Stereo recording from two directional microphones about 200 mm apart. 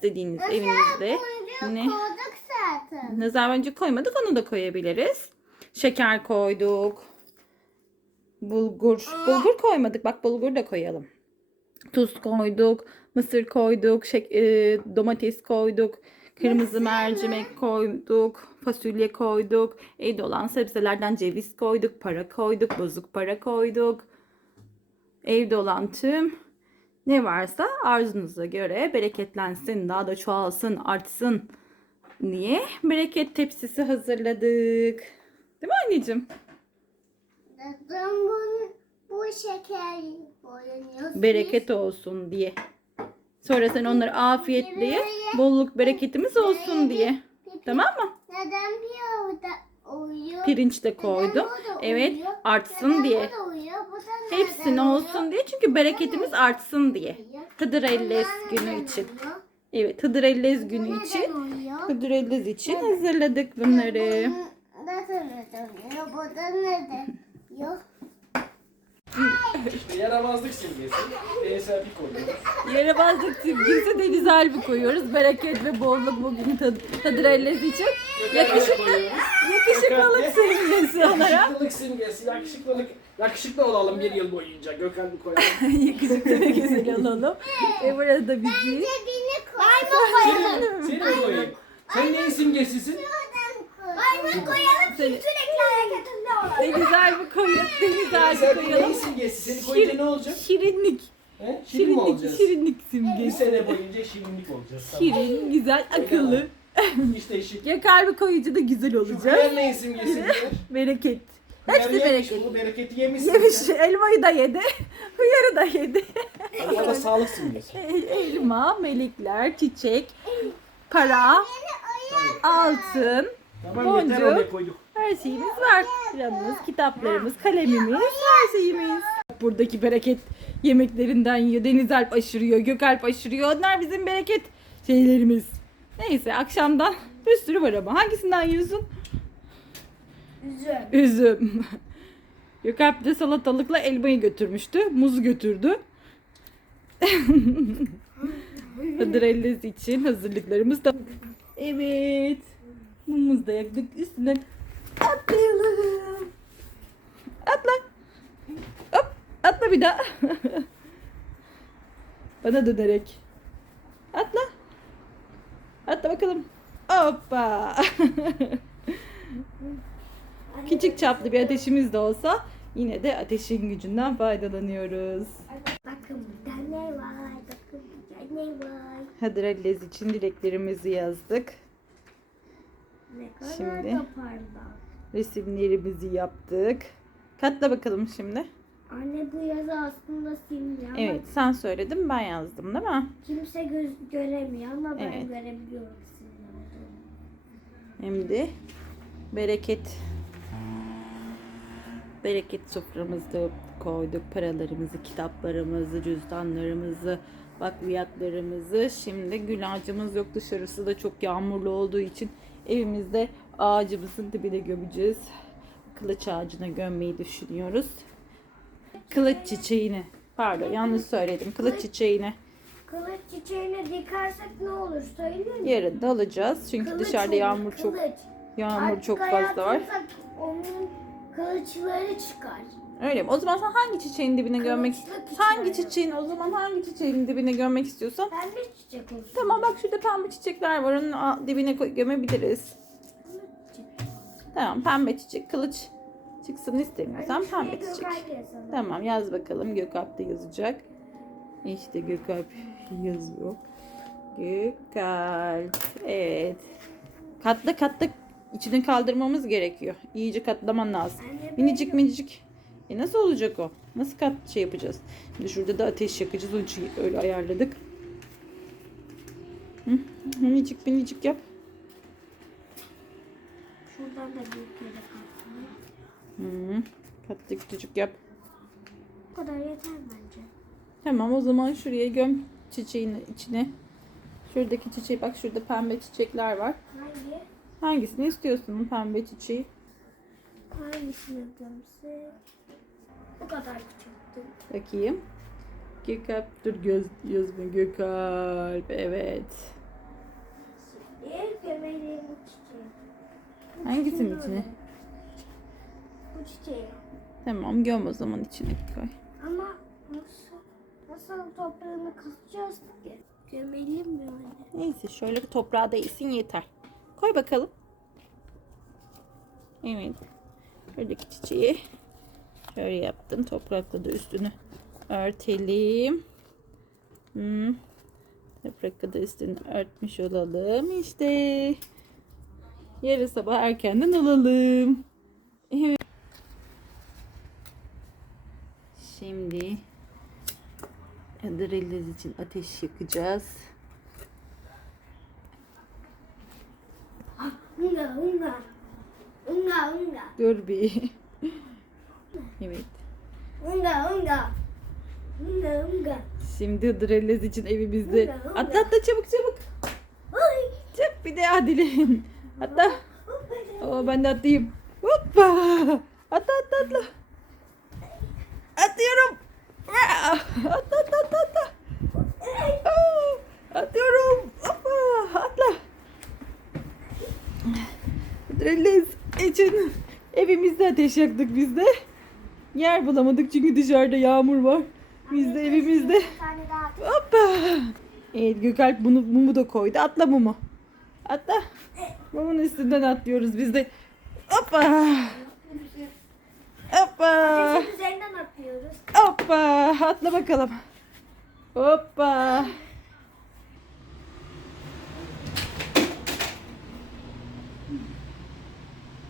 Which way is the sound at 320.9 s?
40° right (ahead or behind).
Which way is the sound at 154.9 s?
20° right (ahead or behind).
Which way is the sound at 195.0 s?
Centre (ahead or behind).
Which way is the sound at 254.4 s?
15° right (ahead or behind).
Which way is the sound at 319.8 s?
30° right (ahead or behind).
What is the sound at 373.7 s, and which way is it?
Speech, 10° right (ahead or behind).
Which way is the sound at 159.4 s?
5° left (ahead or behind).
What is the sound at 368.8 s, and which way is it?
Speech, centre (ahead or behind).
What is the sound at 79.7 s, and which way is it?
A woman's voice, 25° right (ahead or behind).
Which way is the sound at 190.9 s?
Centre (ahead or behind).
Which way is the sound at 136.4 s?
Centre (ahead or behind).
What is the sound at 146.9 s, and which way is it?
A woman's voice, centre (ahead or behind).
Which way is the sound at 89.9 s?
20° right (ahead or behind).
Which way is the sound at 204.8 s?
5° right (ahead or behind).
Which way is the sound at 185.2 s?
Centre (ahead or behind).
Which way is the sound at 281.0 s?
10° left (ahead or behind).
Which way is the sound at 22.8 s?
10° right (ahead or behind).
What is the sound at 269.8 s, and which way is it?
Speech, centre (ahead or behind).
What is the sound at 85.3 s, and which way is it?
Speech, 45° right (ahead or behind).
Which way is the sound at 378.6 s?
Centre (ahead or behind).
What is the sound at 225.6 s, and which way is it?
A woman's voice, centre (ahead or behind).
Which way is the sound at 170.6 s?
Centre (ahead or behind).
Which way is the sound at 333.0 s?
25° right (ahead or behind).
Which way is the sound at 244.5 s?
5° left (ahead or behind).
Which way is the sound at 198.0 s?
Centre (ahead or behind).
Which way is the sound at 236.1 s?
15° right (ahead or behind).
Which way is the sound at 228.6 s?
Centre (ahead or behind).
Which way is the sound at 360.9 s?
Centre (ahead or behind).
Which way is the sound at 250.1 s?
Centre (ahead or behind).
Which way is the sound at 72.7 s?
30° right (ahead or behind).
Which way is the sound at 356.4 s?
Centre (ahead or behind).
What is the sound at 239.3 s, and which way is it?
A woman's voice, 5° left (ahead or behind).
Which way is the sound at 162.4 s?
Centre (ahead or behind).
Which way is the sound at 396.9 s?
Centre (ahead or behind).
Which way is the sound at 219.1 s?
5° right (ahead or behind).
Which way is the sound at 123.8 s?
5° left (ahead or behind).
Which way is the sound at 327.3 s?
35° right (ahead or behind).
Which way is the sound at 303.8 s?
15° right (ahead or behind).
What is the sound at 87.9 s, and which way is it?
A child's voice, 15° right (ahead or behind).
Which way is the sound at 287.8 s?
10° right (ahead or behind).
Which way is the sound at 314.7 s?
35° right (ahead or behind).